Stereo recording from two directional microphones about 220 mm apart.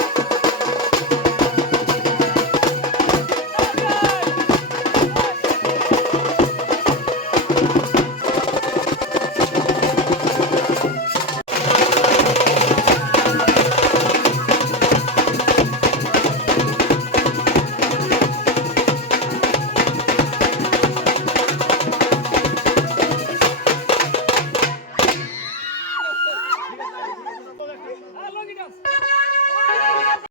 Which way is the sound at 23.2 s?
45° left (ahead or behind).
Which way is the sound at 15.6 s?
30° left (ahead or behind).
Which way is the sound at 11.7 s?
30° left (ahead or behind).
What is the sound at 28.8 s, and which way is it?
Music, 35° left (ahead or behind).